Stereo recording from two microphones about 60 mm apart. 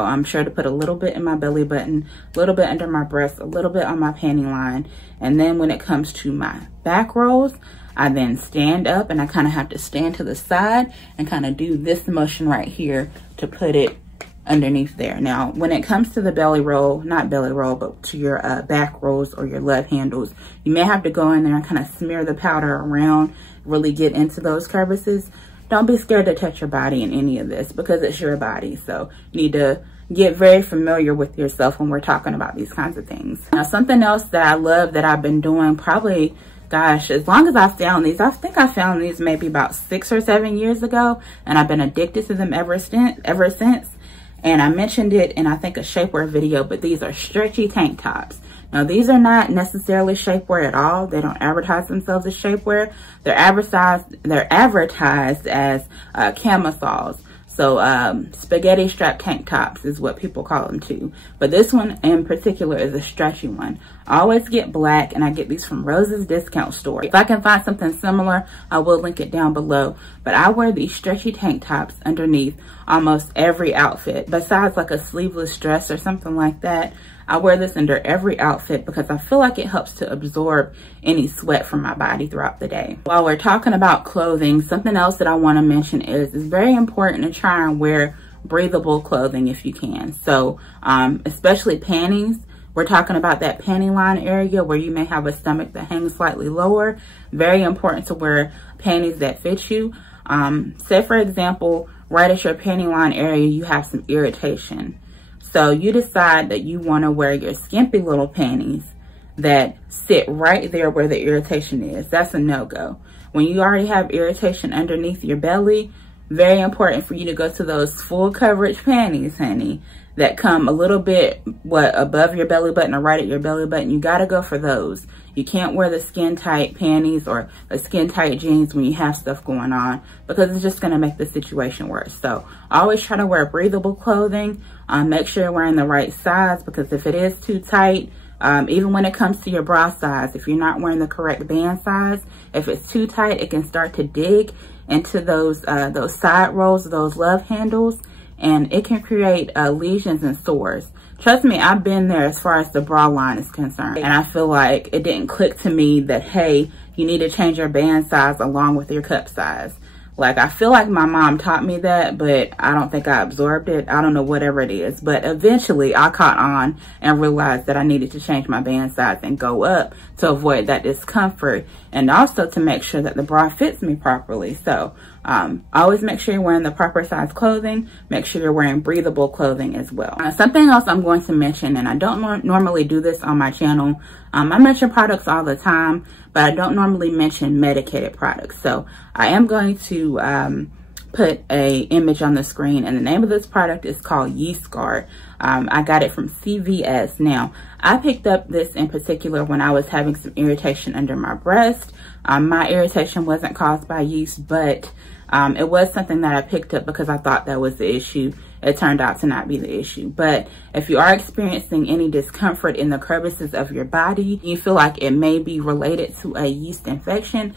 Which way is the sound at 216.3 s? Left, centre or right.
Right.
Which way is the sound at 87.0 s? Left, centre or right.
Right.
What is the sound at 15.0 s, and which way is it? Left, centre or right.
Speech, centre.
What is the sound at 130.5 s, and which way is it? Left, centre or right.
Speech, right.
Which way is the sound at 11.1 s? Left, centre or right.
Centre.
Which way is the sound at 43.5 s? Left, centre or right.
Right.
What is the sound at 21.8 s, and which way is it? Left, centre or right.
Speech, right.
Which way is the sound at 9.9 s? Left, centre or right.
Centre.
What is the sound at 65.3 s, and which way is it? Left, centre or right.
Speech, right.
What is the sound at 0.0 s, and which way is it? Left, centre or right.
Speech, right.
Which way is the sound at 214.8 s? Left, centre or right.
Centre.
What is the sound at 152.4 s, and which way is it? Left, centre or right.
Speech, right.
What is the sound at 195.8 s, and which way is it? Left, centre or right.
Speech, right.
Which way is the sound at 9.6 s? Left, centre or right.
Centre.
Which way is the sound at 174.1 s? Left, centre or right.
Right.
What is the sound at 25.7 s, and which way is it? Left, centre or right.
Speech, right.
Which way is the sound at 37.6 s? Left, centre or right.
Right.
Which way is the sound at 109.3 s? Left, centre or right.
Right.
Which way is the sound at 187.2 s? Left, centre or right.
Right.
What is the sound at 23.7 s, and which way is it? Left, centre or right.
Speech, right.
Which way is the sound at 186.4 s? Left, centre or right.
Right.